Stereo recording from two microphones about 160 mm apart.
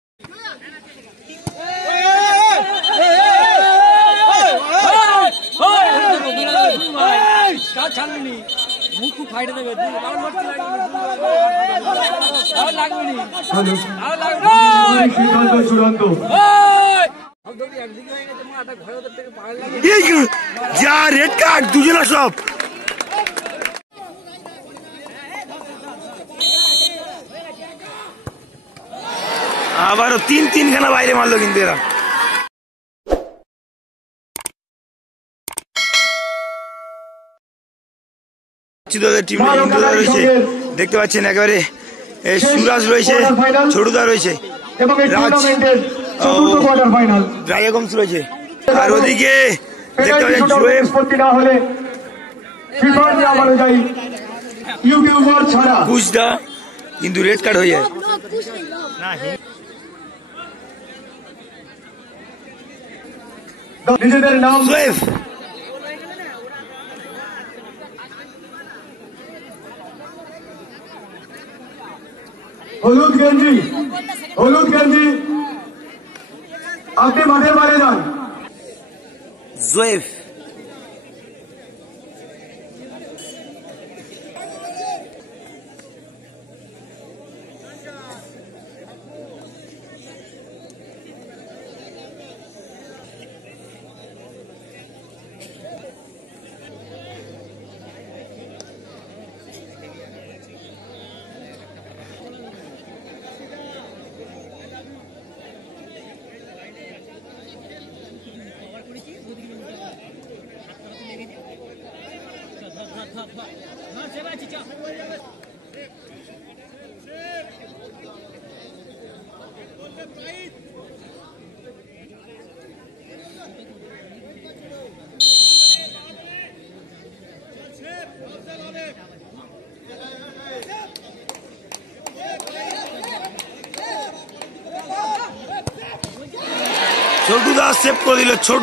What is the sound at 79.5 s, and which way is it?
A man's voice, 15° left (ahead or behind).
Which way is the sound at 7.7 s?
20° left (ahead or behind).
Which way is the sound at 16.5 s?
5° left (ahead or behind).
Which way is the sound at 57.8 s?
75° left (ahead or behind).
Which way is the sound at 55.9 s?
Centre (ahead or behind).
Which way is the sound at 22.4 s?
90° right.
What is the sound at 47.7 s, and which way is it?
A man's voice, 25° right (ahead or behind).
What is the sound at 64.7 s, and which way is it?
A man's voice, centre (ahead or behind).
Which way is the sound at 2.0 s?
75° right (ahead or behind).